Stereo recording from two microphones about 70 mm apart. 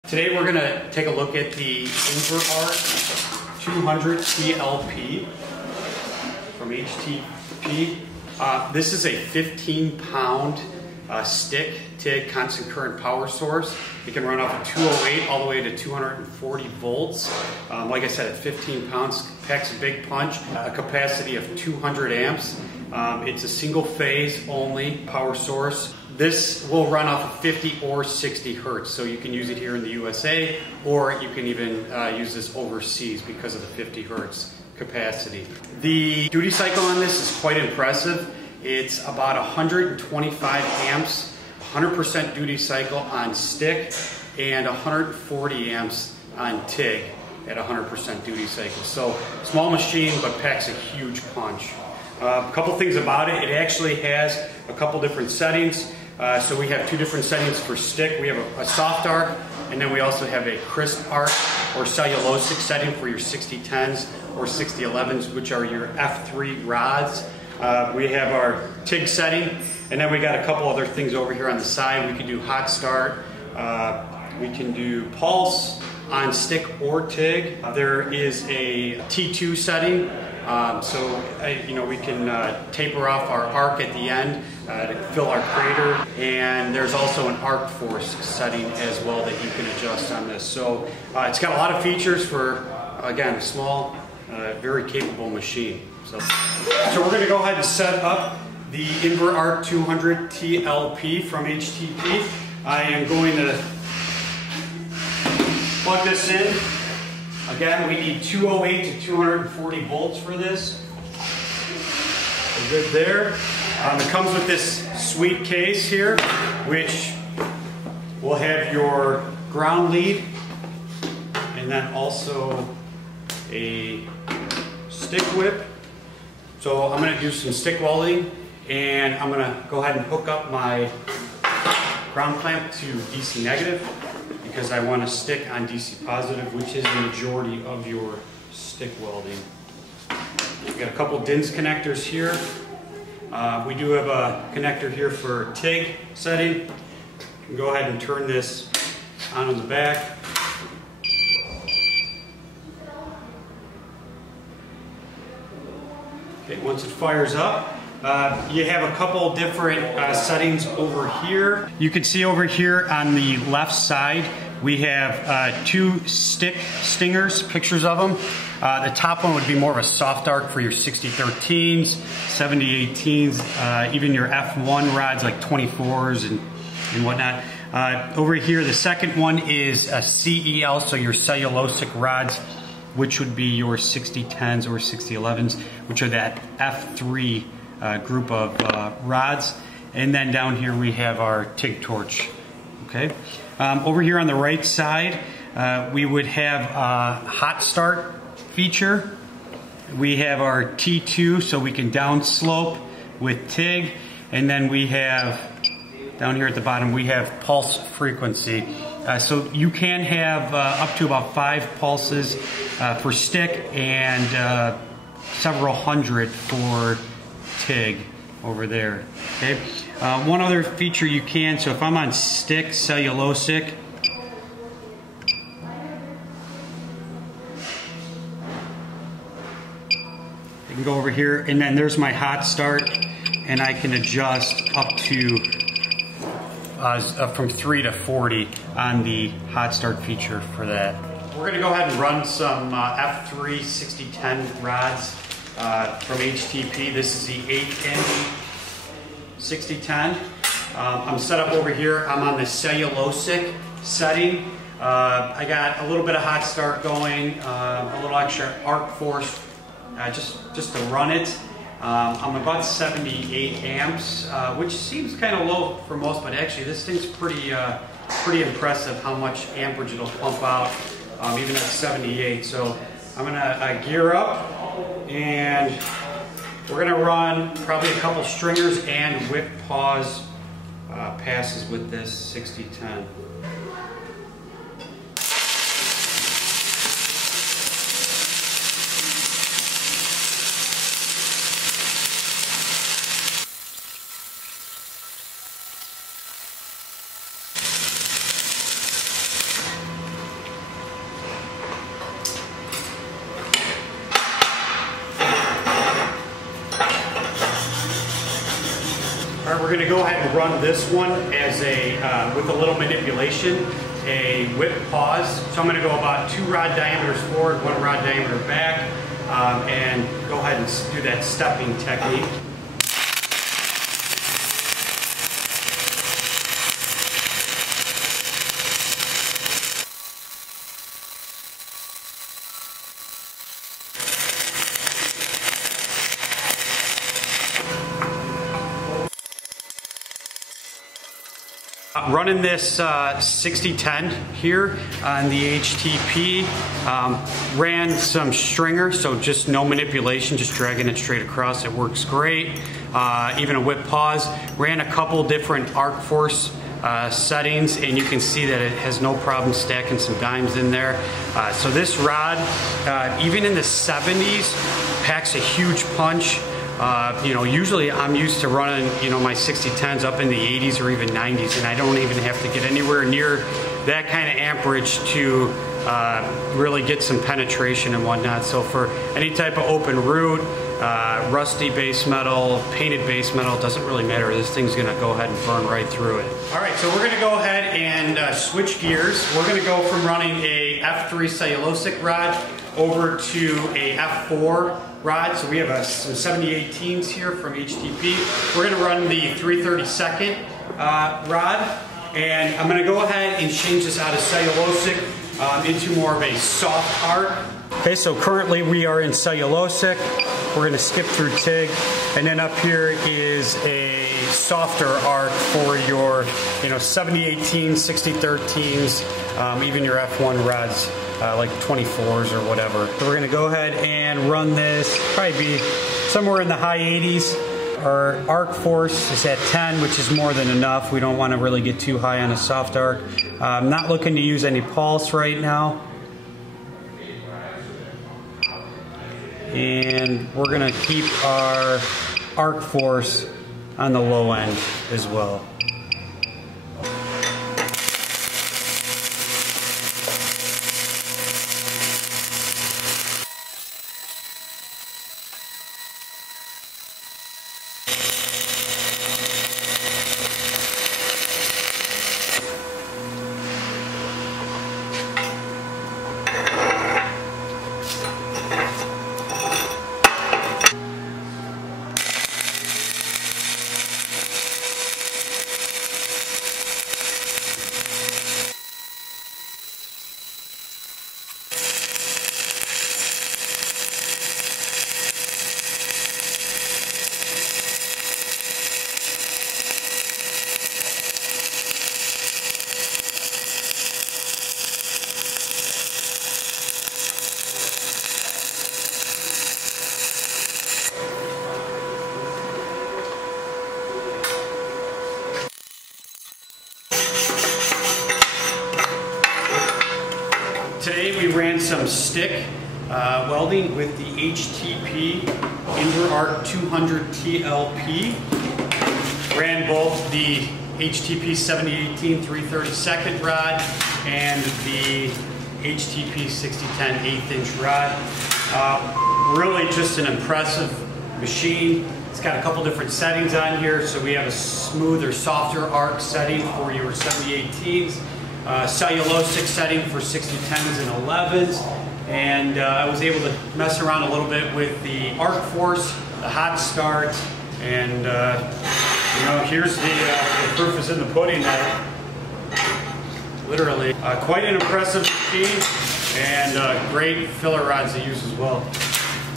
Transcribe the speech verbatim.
Today we're going to take a look at the InverArt two hundred C L P from H T P. Uh, this is a fifteen pound uh, stick T I G constant current power source. It can run off of two oh eight all the way to two hundred forty volts. Um, like I said, at fifteen pounds, packs a big punch, a capacity of two hundred amps. Um, it's a single phase only power source. This will run off of fifty or sixty hertz, so you can use it here in the U S A, or you can even uh, use this overseas because of the fifty hertz capacity. The duty cycle on this is quite impressive. It's about one hundred twenty-five amps, one hundred percent duty cycle on stick, and one hundred forty amps on T I G at one hundred percent duty cycle. So small machine, but packs a huge punch. Uh, a couple things about it, it actually has a couple different settings. Uh, so we have two different settings for stick. We have a, a soft arc, and then we also have a crisp arc or cellulosic setting for your sixty tens or sixty elevens, which are your F three rods. Uh, we have our T I G setting, and then we got a couple other things over here on the side. We can do hot start, uh, we can do pulse on stick or T I G. Uh, there is a T two setting. Um, so, uh, you know, we can uh, taper off our arc at the end uh, to fill our crater, and there's also an arc force setting as well that you can adjust on this. So uh, it's got a lot of features for, again, a small, uh, very capable machine. So, so we're going to go ahead and set up the InverArt two hundred T L P from H T P. I am going to plug this in. Again, we need two oh eight to two hundred forty volts for this. We're good there. Um, it comes with this sweet case here, which will have your ground lead and then also a stick whip. So I'm going to do some stick welding, and I'm going to go ahead and hook up my ground clamp to D C negative, because I want to stick on D C positive, which is the majority of your stick welding. We've got a couple D I N S connectors here. Uh, we do have a connector here for T I G setting. You can go ahead and turn this on in the back. Okay, once it fires up, Uh, you have a couple different uh, settings over here. You can see over here on the left side, we have uh, two stick stingers, pictures of them. Uh, the top one would be more of a soft arc for your sixty thirteens, seventy eighteens, uh, even your F one rods like twenty-fours and, and whatnot. Uh, over here, the second one is a C E L, so your cellulosic rods, which would be your sixty tens or sixty elevens, which are that F three Uh, group of uh, rods. And then down here we have our T I G torch. Okay. Um, over here on the right side, uh, we would have a hot start feature. We have our T two, so we can down slope with T I G. And then we have, down here at the bottom, we have pulse frequency. Uh, so you can have uh, up to about five pulses uh, for stick and uh, several hundred for T I G over there. Okay. Uh, one other feature you can, so if I'm on stick cellulosic, I can go over here, and then there's my hot start, and I can adjust up to uh, from three to forty on the hot start feature for that. We're going to go ahead and run some uh, F three sixty ten rods Uh, from H T P. This is the eight inch sixty ten. Um, I'm set up over here. I'm on the cellulosic setting. Uh, I got a little bit of hot start going, uh, a little extra arc force uh, just, just to run it. Um, I'm about seventy-eight amps, uh, which seems kind of low for most, but actually this thing's pretty, uh, pretty impressive how much amperage it'll pump out, um, even at seventy-eight. So I'm gonna uh, gear up, and we're gonna run probably a couple stringers and whip pause uh, passes with this sixty ten. We're going to go ahead and run this one as a, uh, with a little manipulation, a whip pause. So I'm going to go about two rod diameters forward, one rod diameter back, um, and go ahead and do that stepping technique. Running this uh, sixty ten here on the H T P, um, ran some stringer, so just no manipulation, just dragging it straight across. It works great. Uh, even a whip pause. Ran a couple different arc force uh, settings, and you can see that it has no problem stacking some dimes in there. Uh, so this rod, uh, even in the seventies, packs a huge punch. Uh, you know, usually I'm used to running, you know, my sixty tens up in the eighties or even nineties, and I don't even have to get anywhere near that kind of amperage to uh, really get some penetration and whatnot. So for any type of open root, uh, rusty base metal, painted base metal, it doesn't really matter. This thing's going to go ahead and burn right through it. All right, so we're going to go ahead and uh, switch gears. We're going to go from running a F three cellulosic rod over to a F four rod. So we have a, some seventy eighteens here from H T P. We're going to run the three thirty-second uh, rod, and I'm going to go ahead and change this out of cellulosic um, into more of a soft arc. Okay, so currently we are in cellulosic. We're going to skip through T I G, and then up here is a softer arc for your, you know, seventy eighteens, sixty thirteens, um, even your F one rods. Uh, like twenty-fours or whatever. So we're going to go ahead and run this, probably be somewhere in the high eighties. Our arc force is at ten, which is more than enough. We don't want to really get too high on a soft arc. Uh, I'm not looking to use any pulse right now. And we're going to keep our arc force on the low end as well. Today we ran some stick uh, welding with the H T P InverArc two hundred T L P. Ran both the H T P seventy eighteen three thirty-second rod and the H T P sixty ten eighth inch rod. Uh, really just an impressive machine. It's got a couple different settings on here. So we have a smoother, softer arc setting for your seventy eighteens. Uh, cellulosic setting for sixty tens and elevens, and uh, I was able to mess around a little bit with the arc force, the hot start, and uh, you know, here's the, uh, the proof is in the pudding that literally uh, quite an impressive machine, and uh, great filler rods to use as well.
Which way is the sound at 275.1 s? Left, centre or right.
Centre.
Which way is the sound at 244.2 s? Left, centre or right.
Centre.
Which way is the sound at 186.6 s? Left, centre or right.
Centre.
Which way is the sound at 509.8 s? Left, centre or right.
Centre.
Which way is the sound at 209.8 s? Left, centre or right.
Left.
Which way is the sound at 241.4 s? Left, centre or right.
Centre.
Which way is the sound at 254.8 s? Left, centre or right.
Centre.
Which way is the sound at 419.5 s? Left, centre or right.
Left.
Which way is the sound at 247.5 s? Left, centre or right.
Centre.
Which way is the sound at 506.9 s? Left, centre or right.
Centre.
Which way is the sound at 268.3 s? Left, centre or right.
Centre.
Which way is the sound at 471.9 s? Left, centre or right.
Centre.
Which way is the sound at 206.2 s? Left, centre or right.
Centre.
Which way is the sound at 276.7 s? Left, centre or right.
Centre.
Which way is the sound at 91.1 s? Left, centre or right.
Centre.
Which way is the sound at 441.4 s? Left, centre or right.
Centre.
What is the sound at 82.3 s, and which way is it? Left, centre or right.
Speech, centre.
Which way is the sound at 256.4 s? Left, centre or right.
Centre.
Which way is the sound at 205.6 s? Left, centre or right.
Centre.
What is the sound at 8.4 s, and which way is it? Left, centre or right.
Speech, centre.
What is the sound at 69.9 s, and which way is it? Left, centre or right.
Speech, centre.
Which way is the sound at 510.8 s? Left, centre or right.
Centre.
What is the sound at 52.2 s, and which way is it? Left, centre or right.
A man's voice, centre.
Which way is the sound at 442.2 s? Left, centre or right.
Centre.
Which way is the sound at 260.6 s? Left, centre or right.
Centre.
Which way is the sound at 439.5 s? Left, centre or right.
Left.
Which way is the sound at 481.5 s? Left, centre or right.
Centre.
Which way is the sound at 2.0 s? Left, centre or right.
Centre.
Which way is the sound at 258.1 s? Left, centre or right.
Centre.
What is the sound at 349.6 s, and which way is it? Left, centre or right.
Speech, centre.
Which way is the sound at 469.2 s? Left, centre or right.
Centre.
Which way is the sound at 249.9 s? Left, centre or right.
Centre.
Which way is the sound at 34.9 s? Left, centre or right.
Centre.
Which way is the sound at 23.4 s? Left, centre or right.
Centre.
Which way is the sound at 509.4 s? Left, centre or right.
Centre.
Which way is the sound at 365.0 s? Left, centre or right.
Centre.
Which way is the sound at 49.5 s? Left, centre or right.
Centre.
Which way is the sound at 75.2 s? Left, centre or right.
Centre.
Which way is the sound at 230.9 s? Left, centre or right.
Centre.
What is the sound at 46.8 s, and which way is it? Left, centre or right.
A man's voice, left.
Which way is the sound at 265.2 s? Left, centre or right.
Centre.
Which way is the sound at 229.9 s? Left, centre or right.
Centre.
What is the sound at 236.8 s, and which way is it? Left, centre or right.
Speech, left.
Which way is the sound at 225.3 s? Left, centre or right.
Centre.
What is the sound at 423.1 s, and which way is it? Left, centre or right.
Speech, left.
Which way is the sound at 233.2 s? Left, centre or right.
Centre.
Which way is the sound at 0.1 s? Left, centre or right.
Centre.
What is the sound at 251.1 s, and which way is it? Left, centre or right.
A man's voice, centre.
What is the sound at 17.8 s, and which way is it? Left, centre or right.
Speech, centre.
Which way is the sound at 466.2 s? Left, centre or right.
Centre.